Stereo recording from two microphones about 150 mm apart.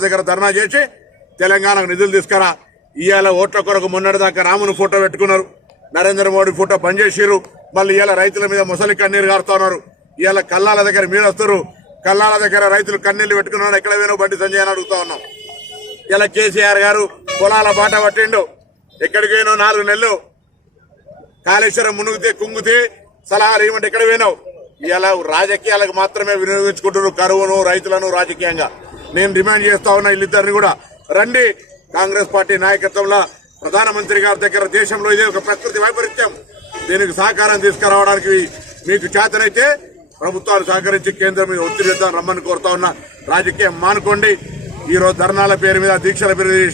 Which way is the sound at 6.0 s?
20° right (ahead or behind).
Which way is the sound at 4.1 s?
20° right (ahead or behind).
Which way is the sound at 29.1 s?
25° right (ahead or behind).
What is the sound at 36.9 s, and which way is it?
A man's voice, 25° right (ahead or behind).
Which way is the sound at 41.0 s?
30° right (ahead or behind).